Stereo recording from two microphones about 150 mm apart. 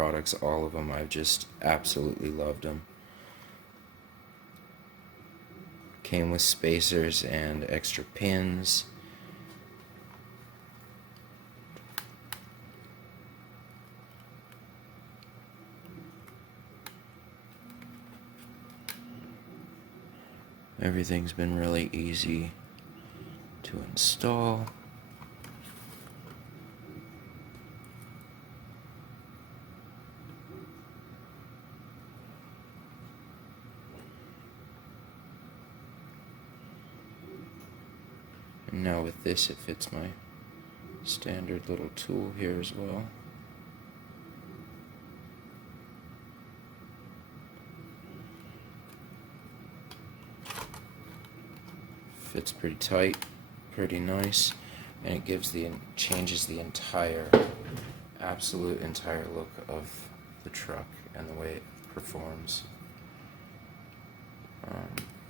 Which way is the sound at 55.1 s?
40° right (ahead or behind).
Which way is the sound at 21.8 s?
60° right (ahead or behind).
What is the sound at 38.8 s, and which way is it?
Speech, 60° right (ahead or behind).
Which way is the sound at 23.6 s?
60° right (ahead or behind).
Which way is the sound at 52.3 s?
45° right (ahead or behind).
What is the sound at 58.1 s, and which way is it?
Speech, 30° right (ahead or behind).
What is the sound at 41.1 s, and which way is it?
Speech, 60° right (ahead or behind).